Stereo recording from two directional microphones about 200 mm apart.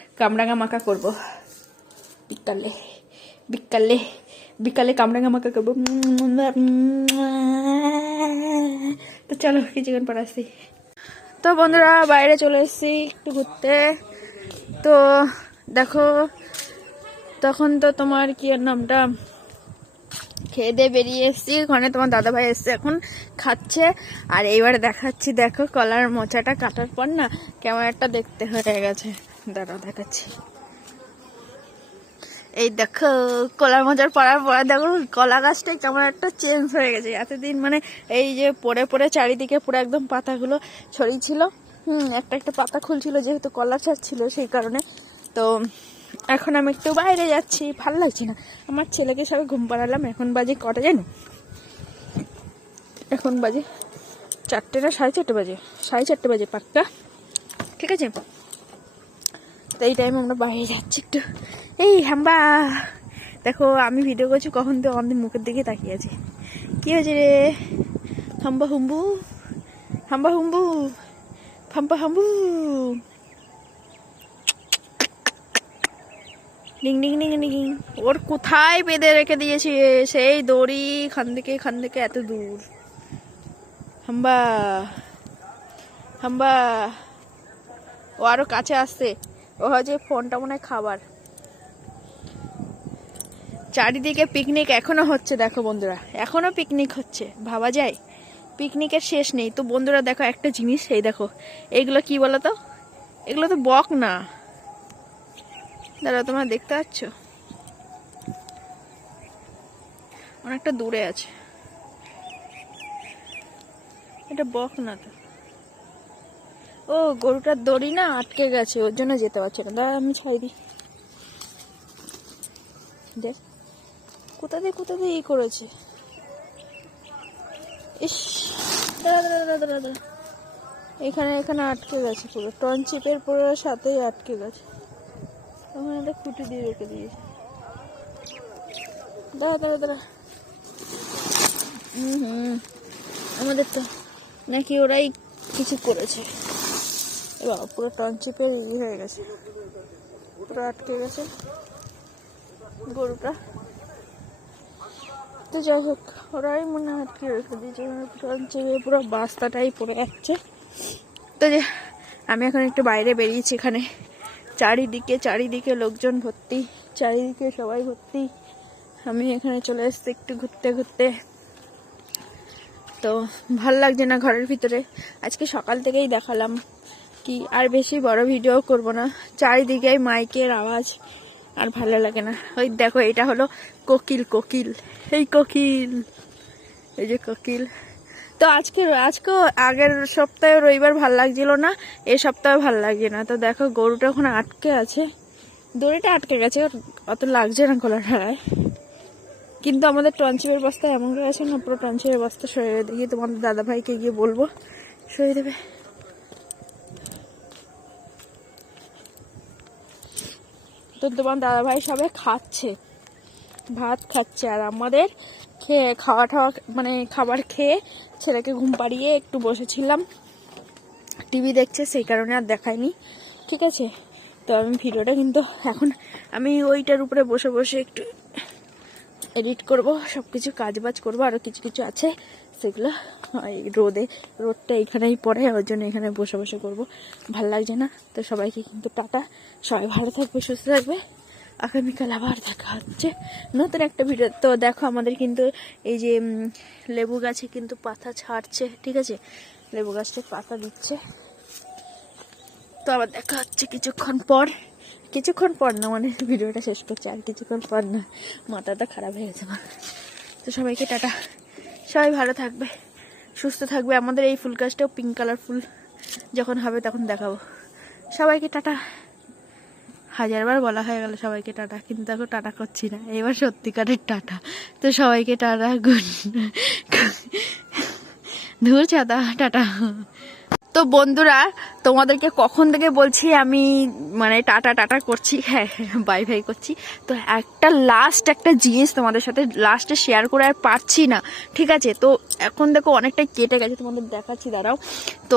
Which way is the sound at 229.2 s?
20° left (ahead or behind).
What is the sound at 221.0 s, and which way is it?
Speech, 20° left (ahead or behind).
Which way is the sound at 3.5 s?
Centre (ahead or behind).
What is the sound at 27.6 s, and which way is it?
Speech, 10° left (ahead or behind).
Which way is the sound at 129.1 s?
30° left (ahead or behind).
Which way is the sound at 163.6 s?
Centre (ahead or behind).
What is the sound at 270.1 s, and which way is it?
A woman's voice, 5° left (ahead or behind).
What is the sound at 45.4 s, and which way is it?
Speech, 10° left (ahead or behind).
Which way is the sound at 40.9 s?
15° left (ahead or behind).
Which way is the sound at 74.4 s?
10° left (ahead or behind).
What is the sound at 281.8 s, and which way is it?
A woman's voice, 20° left (ahead or behind).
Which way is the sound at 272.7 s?
5° left (ahead or behind).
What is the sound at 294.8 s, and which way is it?
Speech, 5° left (ahead or behind).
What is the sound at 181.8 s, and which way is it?
Speech, 25° left (ahead or behind).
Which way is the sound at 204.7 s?
10° left (ahead or behind).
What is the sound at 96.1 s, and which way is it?
Speech, 5° left (ahead or behind).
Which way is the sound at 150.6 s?
15° left (ahead or behind).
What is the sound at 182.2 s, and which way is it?
Speech, 10° left (ahead or behind).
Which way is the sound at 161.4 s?
5° left (ahead or behind).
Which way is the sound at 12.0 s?
Centre (ahead or behind).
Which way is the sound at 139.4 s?
25° left (ahead or behind).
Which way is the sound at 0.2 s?
5° left (ahead or behind).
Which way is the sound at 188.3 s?
30° left (ahead or behind).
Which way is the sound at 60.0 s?
20° left (ahead or behind).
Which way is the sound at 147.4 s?
25° left (ahead or behind).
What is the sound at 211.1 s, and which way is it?
Speech, 30° left (ahead or behind).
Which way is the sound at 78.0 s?
10° left (ahead or behind).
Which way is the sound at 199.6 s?
30° left (ahead or behind).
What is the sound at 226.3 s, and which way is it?
Speech, 5° left (ahead or behind).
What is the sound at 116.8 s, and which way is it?
Speech, 10° left (ahead or behind).